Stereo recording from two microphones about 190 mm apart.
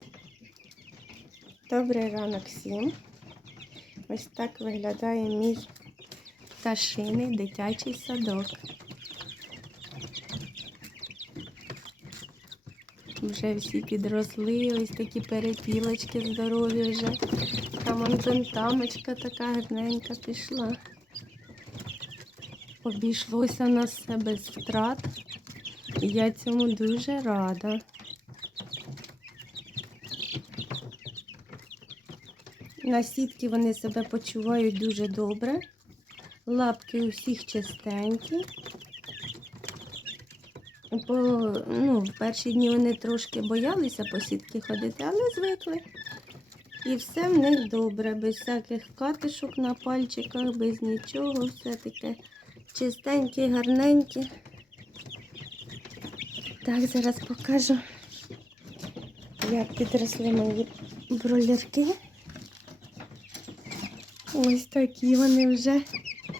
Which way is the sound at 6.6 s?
5° right (ahead or behind).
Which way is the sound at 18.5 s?
5° right (ahead or behind).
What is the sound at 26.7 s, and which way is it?
Speech, centre (ahead or behind).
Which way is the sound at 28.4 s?
55° right (ahead or behind).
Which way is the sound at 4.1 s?
Centre (ahead or behind).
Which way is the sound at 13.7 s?
Centre (ahead or behind).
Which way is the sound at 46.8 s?
Centre (ahead or behind).